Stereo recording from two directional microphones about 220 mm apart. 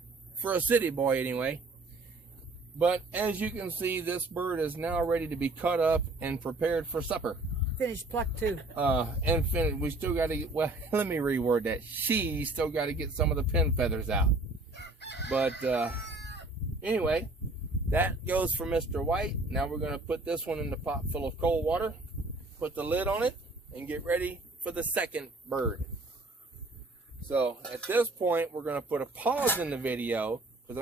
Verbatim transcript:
for a city boy anyway. But as you can see, this bird is now ready to be cut up and prepared for supper. Finished plucked too. Uh, and fin we still got to get, well, let me reword that. She still got to get some of the pin feathers out. But uh, anyway, that goes for Mister White. Now we're going to put this one in the pot full of cold water, put the lid on it, and get ready for the second bird. So at this point, we're going to put a pause in the video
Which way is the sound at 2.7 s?
5° right (ahead or behind).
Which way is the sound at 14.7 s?
50° left (ahead or behind).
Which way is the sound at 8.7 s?
5° right (ahead or behind).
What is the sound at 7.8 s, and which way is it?
Speech, 10° left (ahead or behind).